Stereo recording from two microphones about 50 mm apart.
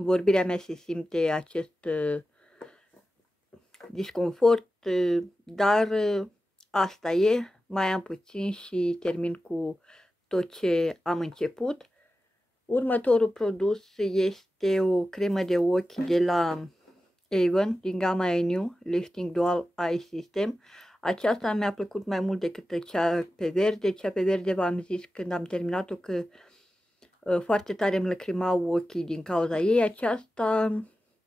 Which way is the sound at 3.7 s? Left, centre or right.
Centre.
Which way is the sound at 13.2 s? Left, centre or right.
Centre.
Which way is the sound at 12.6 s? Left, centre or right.
Left.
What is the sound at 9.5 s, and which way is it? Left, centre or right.
Speech, centre.